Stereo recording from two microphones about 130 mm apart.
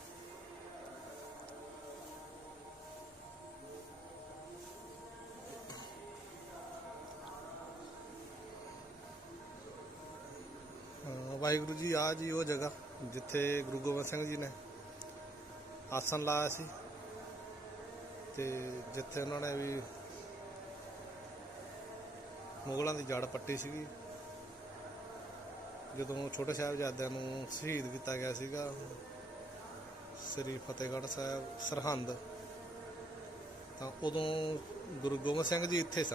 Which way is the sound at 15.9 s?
20° left (ahead or behind).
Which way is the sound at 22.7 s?
25° left (ahead or behind).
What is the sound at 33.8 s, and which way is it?
A man's voice, 40° left (ahead or behind).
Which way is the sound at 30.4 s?
30° left (ahead or behind).